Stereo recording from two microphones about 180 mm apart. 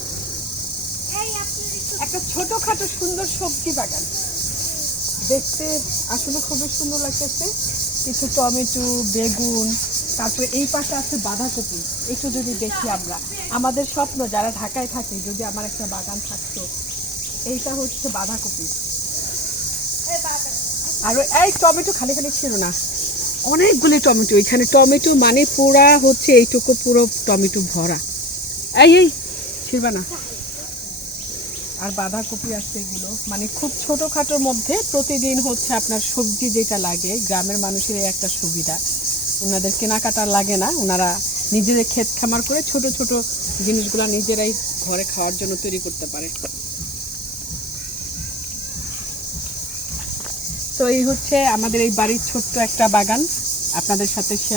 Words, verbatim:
একটা ছোটখাটো সুন্দর সবজি বাগান দেখতে আসলে খুবই সুন্দর লাগতেছে। কিছু টমেটো, বেগুন, তারপরে এই পাশে আছে বাঁধাকপি। একটু যদি দেখি আমরা, আমাদের স্বপ্ন যারা ঢাকায় থাকে যদি আমার একটা বাগান থাকতো। এইটা হচ্ছে বাঁধাকপি। আর এই টমেটো খালি খালি ছিল না, অনেকগুলি টমেটো। এখানে টমেটো মানে পুরা হচ্ছে এইটুকু পুরো টমেটো ভরা। এই এই ছিড়বা না। আর বাঁধাকপি আছে এগুলো, মানে খুব ছোটোখাটোর মধ্যে প্রতিদিন হচ্ছে আপনার সবজি যেটা লাগে। গ্রামের মানুষের একটা সুবিধা, ওনাদের কেনাকাটা লাগে না। ওনারা নিজেদের ক্ষেত খামার করে ছোট ছোট জিনিসগুলো নিজেরাই ঘরে খাওয়ার জন্য তৈরি করতে পারে। তো এই হচ্ছে আমাদের এই বাড়ির ছোট্ট একটা বাগান আপনাদের সাথে শেয়ার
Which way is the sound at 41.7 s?
45° left (ahead or behind).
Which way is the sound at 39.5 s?
5° left (ahead or behind).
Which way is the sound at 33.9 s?
15° left (ahead or behind).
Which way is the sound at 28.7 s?
75° left (ahead or behind).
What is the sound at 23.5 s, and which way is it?
Cricket, 70° left (ahead or behind).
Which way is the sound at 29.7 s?
90° left.